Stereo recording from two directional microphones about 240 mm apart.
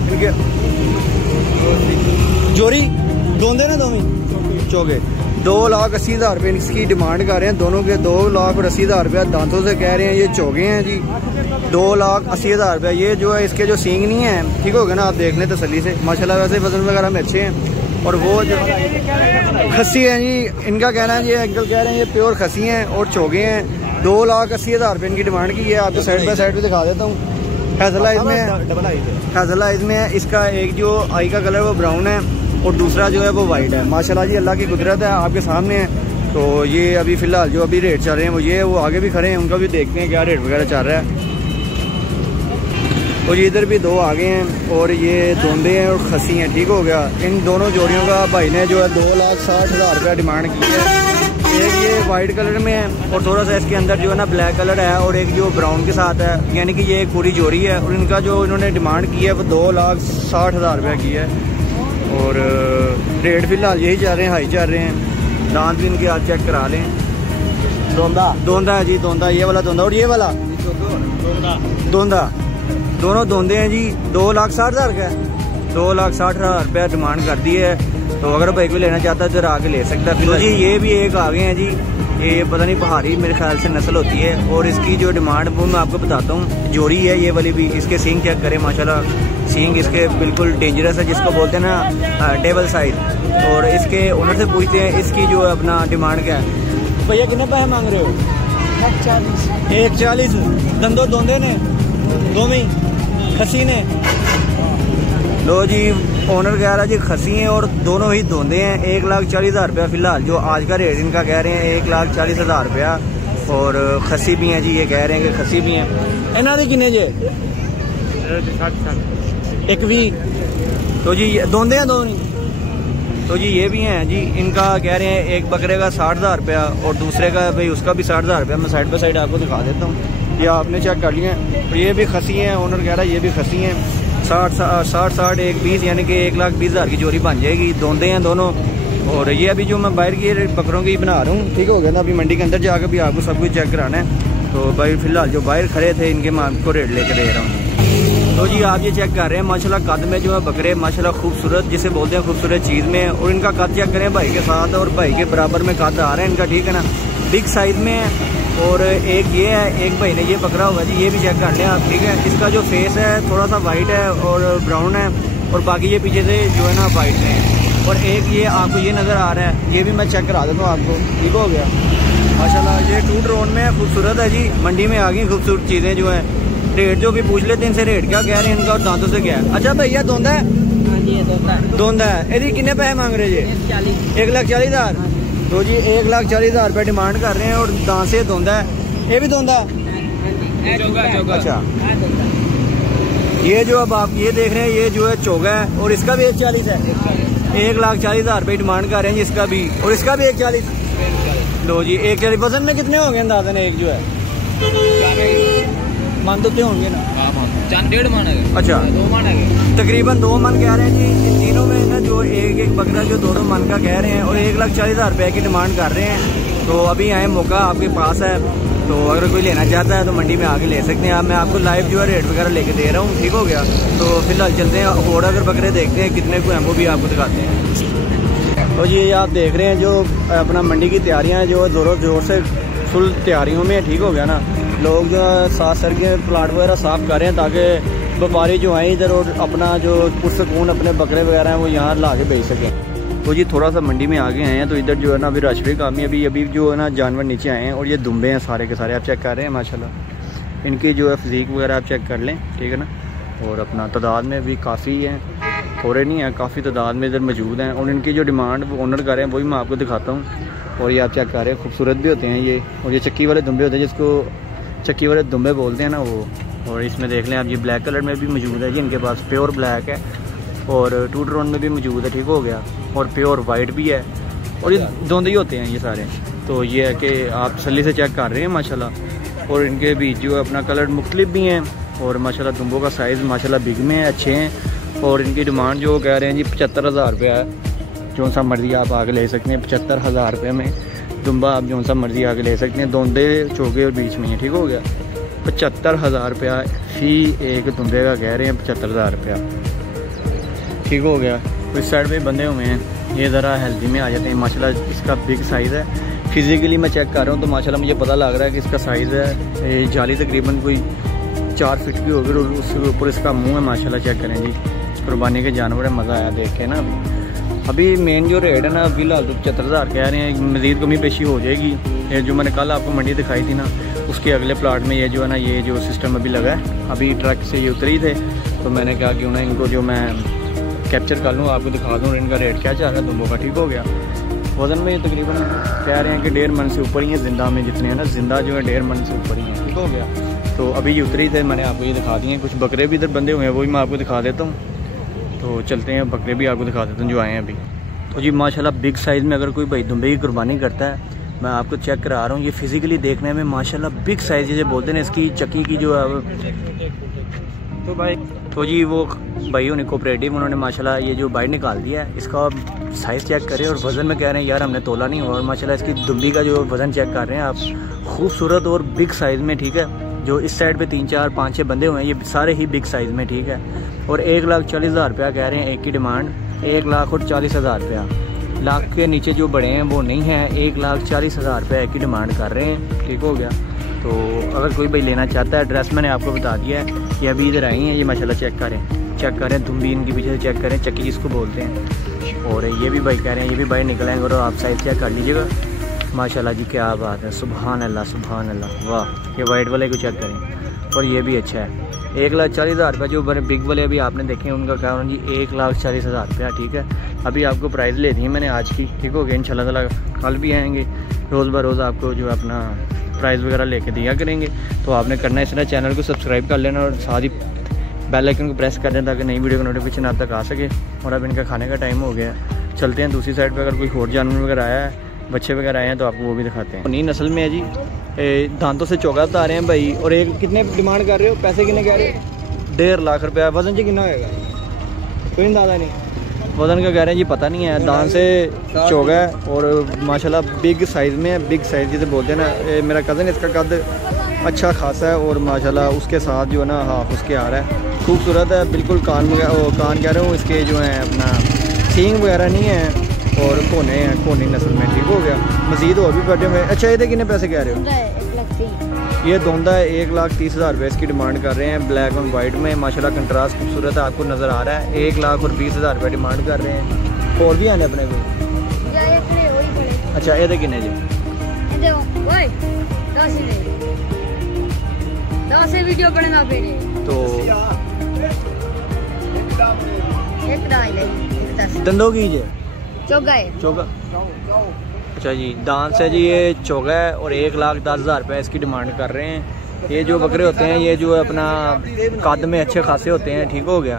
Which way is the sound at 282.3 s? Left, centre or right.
Centre.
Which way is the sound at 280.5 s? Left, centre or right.
Centre.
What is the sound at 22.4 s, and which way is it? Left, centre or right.
Speech, centre.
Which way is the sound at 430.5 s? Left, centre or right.
Right.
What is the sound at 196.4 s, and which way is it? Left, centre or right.
Speech, left.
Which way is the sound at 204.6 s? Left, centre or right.
Left.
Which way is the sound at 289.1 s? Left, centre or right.
Right.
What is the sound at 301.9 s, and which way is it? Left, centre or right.
Speech, centre.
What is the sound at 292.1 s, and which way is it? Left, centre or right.
Speech, centre.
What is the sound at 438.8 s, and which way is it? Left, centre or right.
Speech, left.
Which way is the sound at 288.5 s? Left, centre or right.
Right.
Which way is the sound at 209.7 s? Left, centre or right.
Centre.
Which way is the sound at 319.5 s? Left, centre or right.
Centre.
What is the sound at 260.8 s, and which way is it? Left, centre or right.
Speech, centre.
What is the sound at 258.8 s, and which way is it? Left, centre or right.
Speech, centre.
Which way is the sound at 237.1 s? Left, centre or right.
Centre.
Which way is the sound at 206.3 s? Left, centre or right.
Left.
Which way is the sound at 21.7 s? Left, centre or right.
Left.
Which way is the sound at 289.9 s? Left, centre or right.
Right.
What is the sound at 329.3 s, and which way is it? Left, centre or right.
Music, centre.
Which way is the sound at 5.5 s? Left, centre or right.
Centre.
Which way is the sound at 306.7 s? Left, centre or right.
Centre.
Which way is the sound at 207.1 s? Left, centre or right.
Left.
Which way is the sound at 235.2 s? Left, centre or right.
Centre.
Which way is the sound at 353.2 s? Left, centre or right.
Centre.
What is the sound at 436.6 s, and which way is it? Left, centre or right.
Speech, centre.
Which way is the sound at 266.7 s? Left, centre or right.
Centre.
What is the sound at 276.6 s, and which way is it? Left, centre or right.
Speech, right.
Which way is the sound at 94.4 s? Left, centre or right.
Centre.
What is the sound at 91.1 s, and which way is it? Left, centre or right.
Speech, centre.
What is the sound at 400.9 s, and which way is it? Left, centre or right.
Speech, centre.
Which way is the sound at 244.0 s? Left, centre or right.
Centre.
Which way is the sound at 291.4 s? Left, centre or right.
Right.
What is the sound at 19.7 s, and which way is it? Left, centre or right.
Speech, centre.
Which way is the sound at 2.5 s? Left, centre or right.
Left.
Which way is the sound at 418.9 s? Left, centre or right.
Centre.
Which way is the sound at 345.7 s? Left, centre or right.
Centre.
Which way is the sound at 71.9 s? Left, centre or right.
Centre.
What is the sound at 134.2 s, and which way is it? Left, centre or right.
Speech, centre.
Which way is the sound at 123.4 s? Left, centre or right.
Centre.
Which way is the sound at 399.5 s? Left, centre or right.
Centre.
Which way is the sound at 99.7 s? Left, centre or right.
Centre.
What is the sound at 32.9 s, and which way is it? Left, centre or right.
Speech, centre.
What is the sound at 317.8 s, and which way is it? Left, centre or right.
Speech, centre.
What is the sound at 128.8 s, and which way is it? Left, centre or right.
Speech, left.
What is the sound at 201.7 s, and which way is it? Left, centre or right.
Speech, centre.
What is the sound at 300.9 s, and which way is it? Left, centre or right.
Speech, right.